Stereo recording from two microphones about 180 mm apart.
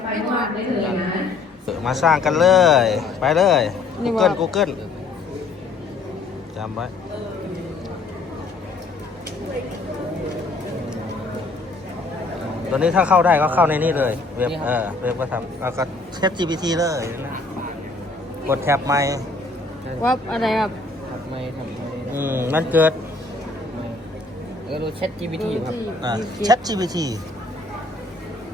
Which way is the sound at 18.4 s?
15° right (ahead or behind).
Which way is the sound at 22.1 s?
10° right (ahead or behind).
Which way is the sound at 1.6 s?
Centre (ahead or behind).